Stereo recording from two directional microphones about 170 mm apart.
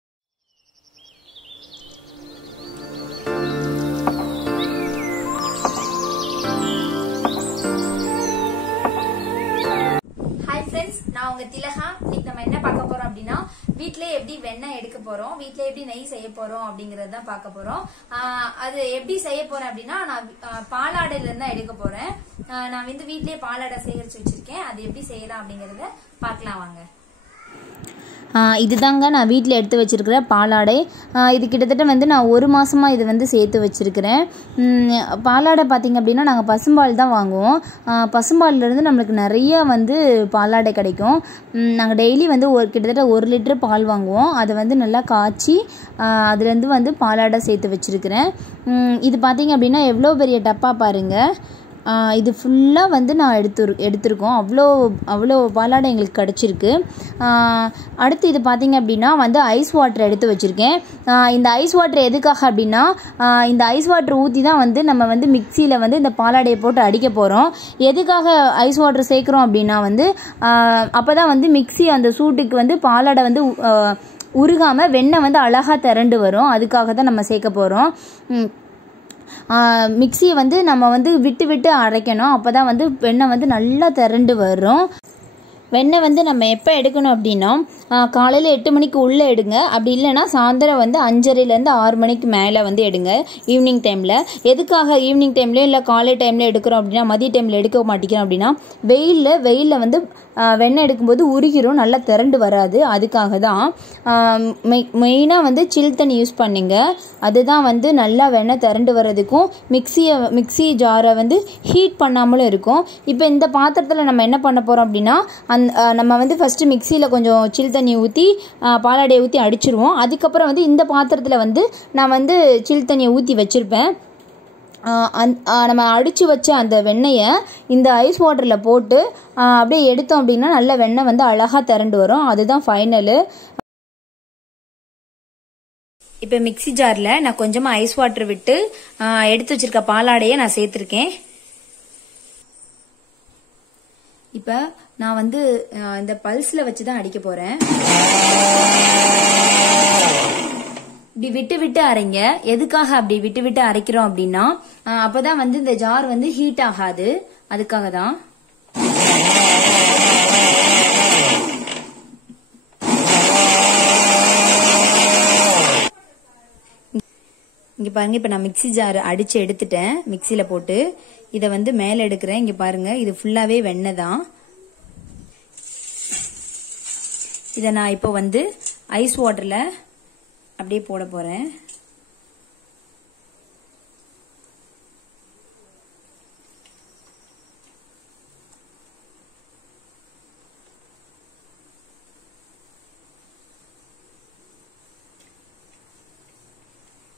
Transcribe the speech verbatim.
நான் உங்க திலகா. இன்னைக்கு நம்ம என்ன பார்க்க போறோம் அப்படின்னா வீட்ல எப்படி வெண்ணெய் எடுக்க போறோம், வீட்ல எப்படி நெய் செய்ய போறோம் அப்படிங்கறத தான் பார்க்க போறோம். அது எப்படி செய்ய போறேன் அப்படின்னா நான் பாலாடையில இருந்து தான் எடுக்க போறேன். நான் வந்து வீட்லயே பாலாடை சேகரிச்சு வச்சிருக்கேன். அது எப்படி செய்யலாம் அப்படிங்கறத பார்க்கலாம் வாங்க. இதுதாங்க நான் வீட்டில் எடுத்து வச்சுருக்கிற பாலாடை. இது கிட்டத்தட்ட வந்து நான் ஒரு மாதமாக இது வந்து சேர்த்து வச்சுருக்கிறேன். பாலாடை பார்த்திங்க அப்படின்னா நாங்கள் பசும்பால் தான் வாங்குவோம். பசும்பால்லேருந்து நம்மளுக்கு நிறைய வந்து பாலாடை கிடைக்கும். நாங்கள் டெய்லி வந்து ஒரு கிட்டத்தட்ட ஒரு லிட்டரு பால் வாங்குவோம். அதை வந்து நல்லா காய்ச்சி அதுலேருந்து வந்து பாலாடை சேர்த்து வச்சுருக்கிறேன். இது பார்த்திங்க அப்படின்னா எவ்வளோ பெரிய டப்பா பாருங்கள். இது ஃபுல்லாக வந்து நான் எடுத்து எடுத்திருக்கோம். அவ்வளோ அவ்வளோ பாலாடை எங்களுக்கு கிடச்சிருக்கு. அடுத்து இது பார்த்திங்க அப்படின்னா வந்து ஐஸ் வாட்டர் எடுத்து வச்சுருக்கேன். இந்த ஐஸ் வாட்டர் எதுக்காக அப்படின்னா இந்த ஐஸ் வாட்டர் ஊற்றி தான் வந்து நம்ம வந்து மிக்சியில் வந்து இந்த பாலாடையை போட்டு அடிக்க போகிறோம். எதுக்காக ஐஸ் வாட்டர் சேர்க்குறோம் அப்படின்னா வந்து அப்போ தான் வந்து மிக்சி அந்த சூட்டுக்கு வந்து பாலாடை வந்து உருகாமல் வெண்ணெய் வந்து அழகாக திரண்டு வரும். அதுக்காக தான் நம்ம சேர்க்க போகிறோம். மிக்சியை வந்து நம்ம வந்து விட்டு விட்டு அரைக்கணும். அப்போ தான் வந்து வெண்ணெய் வந்து நல்லா திரண்டு வரும். வெண்ணெய் வந்து நம்ம எப்போ எடுக்கணும் அப்படின்னா காலையில் எட்டு மணிக்கு உள்ளே எடுங்க. அப்படி இல்லைன்னா சாயந்தரம் வந்து அஞ்சரைலேருந்து ஆறு மணிக்கு மேலே வந்து எடுங்க ஈவினிங் டைமில். எதுக்காக ஈவினிங் டைம்லேயும் இல்லை காலை டைமில் எடுக்கிறோம் அப்படின்னா மதிய டைமில் எடுக்க மாட்டேங்கிறோம் அப்படின்னா வெயிலில் வெயிலில் வந்து வெண்ணெய் எடுக்கும்போது உருகிரும், நல்லா திரண்டு வராது. அதுக்காக தான் மெயினாக வந்து சில் தண்ணி யூஸ் பண்ணுங்க. அதுதான் வந்து நல்லா வெண்ணெய் திரண்டு வர்றதுக்கும் மிக்சியை மிக்சி ஜாரை வந்து ஹீட் பண்ணாமலும் இருக்கும். இப்போ இந்த பாத்திரத்தில் நம்ம என்ன பண்ண போகிறோம் அப்படின்னா அந் நம்ம வந்து ஃபஸ்ட்டு மிக்சியில் கொஞ்சம் சில் தண்ணி ஊற்றி பாலாடையை ஊற்றி அடிச்சிருவோம். அதுக்கப்புறம் வந்து இந்த பாத்திரத்தில் வந்து நான் வந்து சில் தண்ணியை ஊற்றி வச்சுருப்பேன். அந் நம்ம அடித்து வச்ச அந்த வெண்ணெயை இந்த ஐஸ் வாட்டரில் போட்டு அப்படியே எடுத்தோம் அப்படின்னா நல்ல வெண்ணெய் வந்து அழகாக திரண்டு வரும். அதுதான் ஃபைனலு. இப்போ மிக்சி ஜாரில் நான் கொஞ்சமாக ஐஸ் வாட்டர் விட்டு எடுத்து வச்சிருக்க பாலாடையை நான் சேர்த்துருக்கேன். இப்போ நான் வந்து இந்த பல்ஸில் வச்சு தான் அடிக்க போகிறேன். இப்படி விட்டு விட்டு அரைங்க. எதுக்காக அப்படி விட்டு விட்டு அரைக்கிறோம் அப்படின்னா அப்பதான் வந்து இந்த ஜார் வந்து ஹீட் ஆகாது. அதுக்காக தான். இங்க பாருங்க, இப்ப நான் மிக்சி ஜார் அடிச்சு எடுத்துட்டேன். மிக்சியில போட்டு இத வந்து மேல எடுக்கிறேன். இங்க பாருங்க, இது ஃபுல்லாவே வெண்ணெய் தான். இத நான் இப்போ வந்து ஐஸ் வாட்டர்ல அப்படியே போட போறேன்.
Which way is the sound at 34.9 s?
25° left (ahead or behind).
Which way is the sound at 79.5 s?
15° left (ahead or behind).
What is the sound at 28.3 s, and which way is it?
A woman's voice, 30° left (ahead or behind).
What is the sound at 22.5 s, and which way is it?
A woman's voice, 5° right (ahead or behind).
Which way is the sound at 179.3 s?
50° left (ahead or behind).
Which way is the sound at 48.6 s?
10° left (ahead or behind).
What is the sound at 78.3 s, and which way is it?
Speech, centre (ahead or behind).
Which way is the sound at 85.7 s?
35° left (ahead or behind).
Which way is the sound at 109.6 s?
25° left (ahead or behind).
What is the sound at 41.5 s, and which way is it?
A woman's voice, 5° left (ahead or behind).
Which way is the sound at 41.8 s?
20° left (ahead or behind).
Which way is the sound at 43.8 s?
20° left (ahead or behind).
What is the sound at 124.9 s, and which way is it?
A woman's voice, 15° left (ahead or behind).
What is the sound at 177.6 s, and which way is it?
A woman's voice, 55° left (ahead or behind).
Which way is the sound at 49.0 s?
20° left (ahead or behind).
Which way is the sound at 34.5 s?
5° left (ahead or behind).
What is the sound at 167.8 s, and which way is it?
A woman's voice, 50° left (ahead or behind).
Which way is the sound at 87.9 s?
25° left (ahead or behind).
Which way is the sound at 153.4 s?
70° left (ahead or behind).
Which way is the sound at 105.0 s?
30° left (ahead or behind).